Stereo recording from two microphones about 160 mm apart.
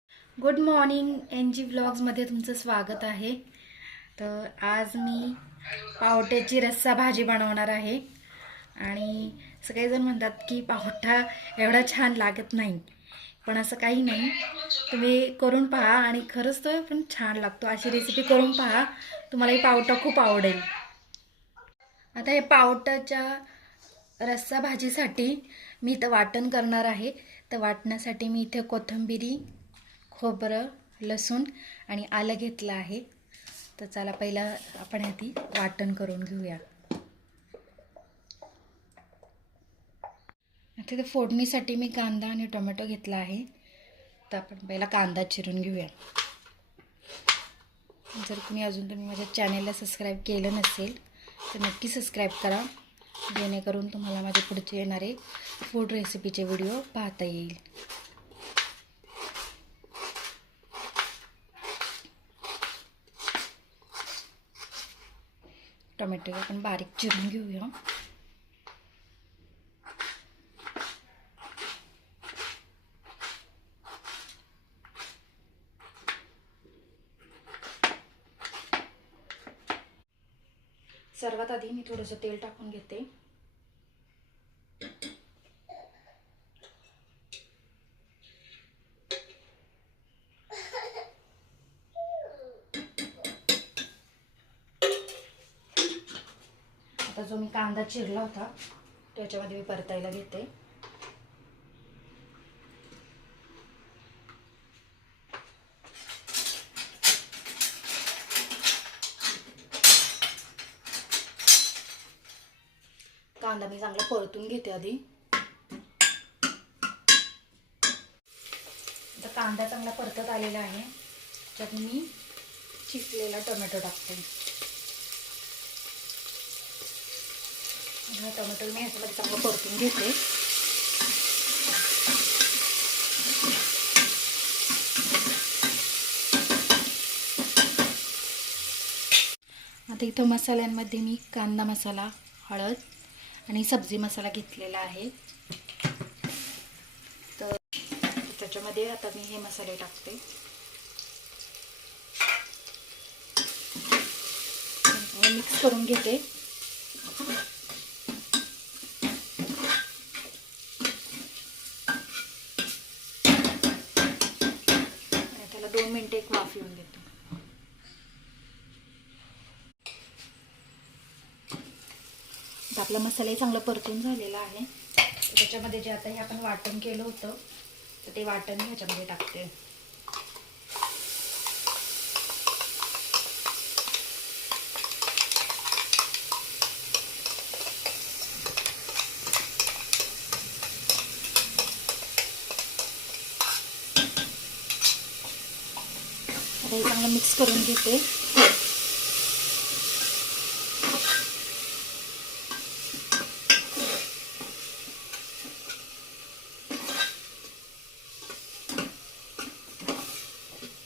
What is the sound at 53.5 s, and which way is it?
Speech, 80° right.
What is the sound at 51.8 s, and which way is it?
Speech, 85° right.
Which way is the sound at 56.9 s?
65° right (ahead or behind).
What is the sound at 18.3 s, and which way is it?
A woman's voice, 70° right (ahead or behind).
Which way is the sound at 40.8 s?
65° right (ahead or behind).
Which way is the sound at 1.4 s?
90° right.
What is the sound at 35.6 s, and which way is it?
Speech, 70° right (ahead or behind).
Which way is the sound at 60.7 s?
20° right (ahead or behind).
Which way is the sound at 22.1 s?
75° right (ahead or behind).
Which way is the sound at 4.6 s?
90° right.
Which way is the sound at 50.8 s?
70° right (ahead or behind).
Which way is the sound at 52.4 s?
65° right (ahead or behind).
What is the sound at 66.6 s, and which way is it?
Speech, 65° right (ahead or behind).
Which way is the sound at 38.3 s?
75° right (ahead or behind).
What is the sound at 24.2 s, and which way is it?
Speech, 90° right.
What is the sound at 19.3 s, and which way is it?
A woman's voice, 90° right.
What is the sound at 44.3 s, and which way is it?
Speech, 90° right.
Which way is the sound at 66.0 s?
60° right (ahead or behind).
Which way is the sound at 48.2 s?
75° right (ahead or behind).